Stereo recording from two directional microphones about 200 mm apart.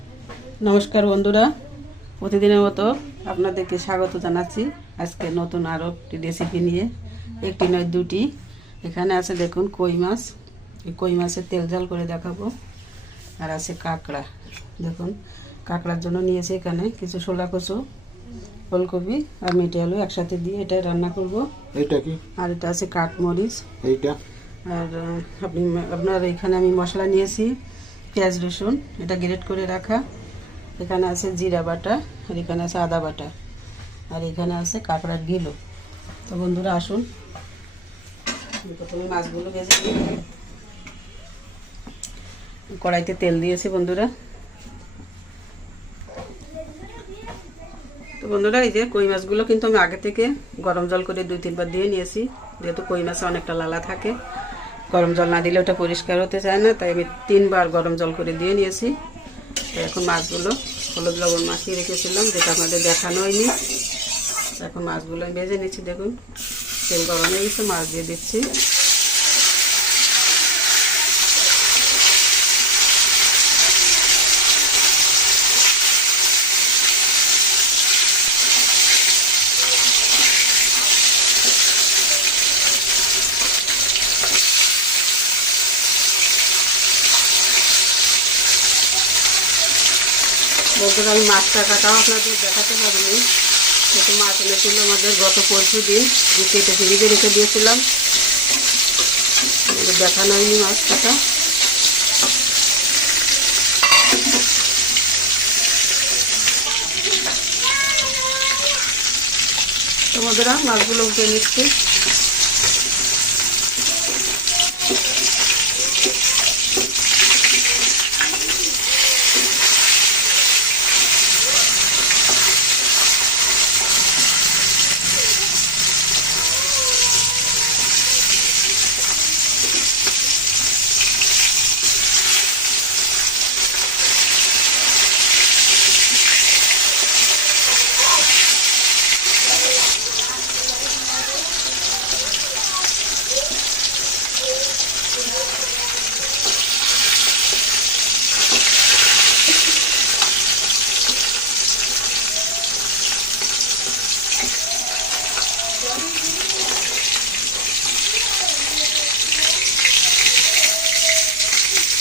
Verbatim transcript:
নমস্কার বন্ধুরা, প্রতিদিনের মতো আপনাদেরকে স্বাগত জানাচ্ছি আজকে নতুন আরও একটি রেসিপি নিয়ে। একটি নয় দুটি এখানে আছে, দেখুন কই মাছ। এই কই মাছের তেল ঝাল করে দেখাবো। আর আছে কাঁকড়া, দেখুন কাঁকড়ার জন্য নিয়েছি এখানে কিছু শোলা কচু, ফুলকপি আর মিঠে আলু একসাথে দিয়ে এটা রান্না করব। এটা কি? আর এটা আছে কাঠমরিচ এইটা। আর আপনি আপনার এখানে আমি মশলা নিয়েছি পেঁয়াজ রসুন, এটা গ্রেট করে রাখা। এখানে আছে জিরা বাটা, আর এখানে আছে আদা বাটা, আর এখানে আছে কাঁকড়ার গিলো। তো বন্ধুরা আসুন, প্রথমে মাছগুলো ভেজে দিই। কড়াইতে তেল দিয়েছি বন্ধুরা। তো বন্ধুরা এই যে কই মাছগুলো কিন্তু আমি আগে থেকে গরম জল করে দুই তিনবার দিয়ে নিয়েছি, যেহেতু কই মাছে অনেকটা লালা থাকে, গরম জল না দিলে ওটা পরিষ্কার হতে চায় না, তাই আমি তিনবার গরম জল করে দিয়ে নিয়েছি। তো এখন মাছগুলো হলুদ লবণ মাখিয়ে রেখেছিলাম, যেটা আপনাদের দেখানো হয়নি। এখন মাছগুলো আমি ভেজে নিচ্ছি। দেখুন তেল গরম হয়ে গেছে, মাছ দিয়ে দিচ্ছি। বলতে আমি মাছটা কাটাও আপনাদের দেখাতে পারিনি, যেহেতু মাছ এনেছিল আমাদের গত পরশু দিন, কেটে ফ্রিজে রেখে দিয়েছিলাম, আমাদের দেখানো হয়নি মাছ কাটা। তো বন্ধুরা মাছগুলো উঠে নিচ্ছি।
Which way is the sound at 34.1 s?
15° left (ahead or behind).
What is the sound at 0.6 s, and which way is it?
Speech, 30° left (ahead or behind).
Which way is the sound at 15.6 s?
15° left (ahead or behind).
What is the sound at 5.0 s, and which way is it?
Speech, 5° right (ahead or behind).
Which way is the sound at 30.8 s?
10° left (ahead or behind).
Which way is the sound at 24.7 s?
5° left (ahead or behind).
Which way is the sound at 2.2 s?
5° left (ahead or behind).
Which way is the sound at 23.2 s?
20° left (ahead or behind).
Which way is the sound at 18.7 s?
20° left (ahead or behind).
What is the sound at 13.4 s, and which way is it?
Speech, centre (ahead or behind).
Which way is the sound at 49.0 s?
20° left (ahead or behind).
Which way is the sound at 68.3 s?
10° right (ahead or behind).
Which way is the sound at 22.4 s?
20° left (ahead or behind).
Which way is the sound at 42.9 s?
10° left (ahead or behind).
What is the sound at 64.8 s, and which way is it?
Speech, 20° left (ahead or behind).